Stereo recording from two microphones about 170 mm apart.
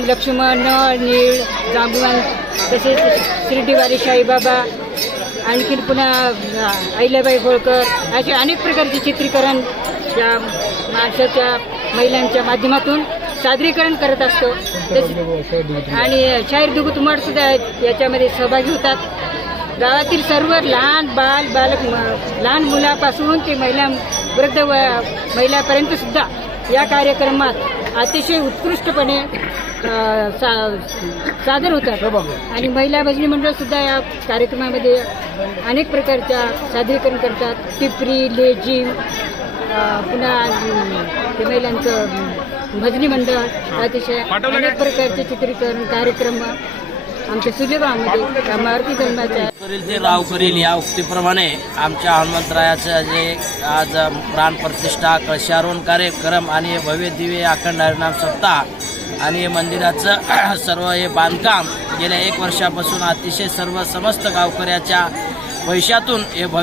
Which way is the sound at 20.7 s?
10° right (ahead or behind).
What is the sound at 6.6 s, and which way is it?
Speech, 35° right (ahead or behind).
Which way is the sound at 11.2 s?
35° right (ahead or behind).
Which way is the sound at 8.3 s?
35° right (ahead or behind).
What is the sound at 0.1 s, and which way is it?
Speech, 35° right (ahead or behind).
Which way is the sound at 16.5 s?
5° right (ahead or behind).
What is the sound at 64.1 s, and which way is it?
Speech, 5° right (ahead or behind).